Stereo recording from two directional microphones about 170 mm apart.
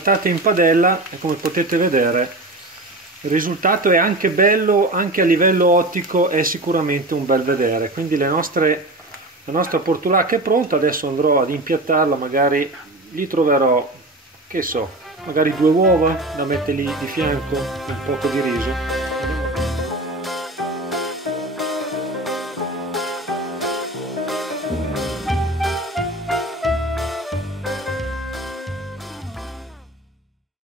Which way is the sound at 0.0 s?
55° right (ahead or behind).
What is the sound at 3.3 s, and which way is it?
Speech, 55° right (ahead or behind).